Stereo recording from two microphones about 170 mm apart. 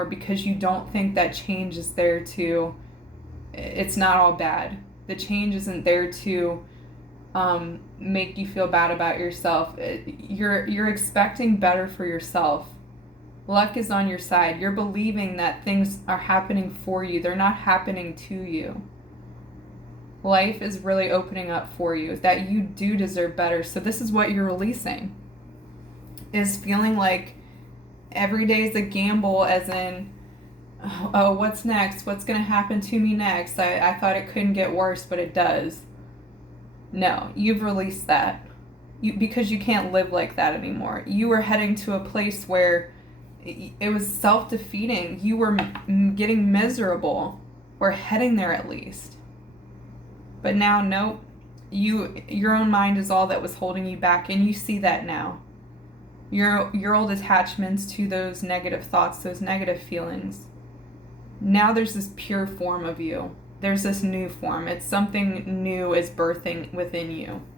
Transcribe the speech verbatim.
because you don't think that change is there to, it's not all bad. The change isn't there to um, make you feel bad about yourself. You're, you're expecting better for yourself. Luck is on your side. You're believing that things are happening for you. They're not happening to you. Life is really opening up for you, that you do deserve better. So this is what you're releasing, is feeling like every day is a gamble, as in, oh, what's next? What's going to happen to me next? I, I thought it couldn't get worse, but it does. No, you've released that you, because you can't live like that anymore. You were heading to a place where it, it was self-defeating. You were m- getting miserable, or heading there at least. But now, nope, you, your own mind is all that was holding you back, and you see that now. Your, your old attachments to those negative thoughts, those negative feelings. Now there's this pure form of you. There's this new form. It's something new is birthing within you.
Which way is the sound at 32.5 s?
30° left (ahead or behind).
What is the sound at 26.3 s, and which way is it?
A woman's voice, 25° left (ahead or behind).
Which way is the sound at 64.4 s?
25° left (ahead or behind).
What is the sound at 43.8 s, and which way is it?
A woman's voice, 25° left (ahead or behind).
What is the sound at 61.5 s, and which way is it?
Speech, 25° left (ahead or behind).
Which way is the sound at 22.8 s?
25° left (ahead or behind).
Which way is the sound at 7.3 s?
25° left (ahead or behind).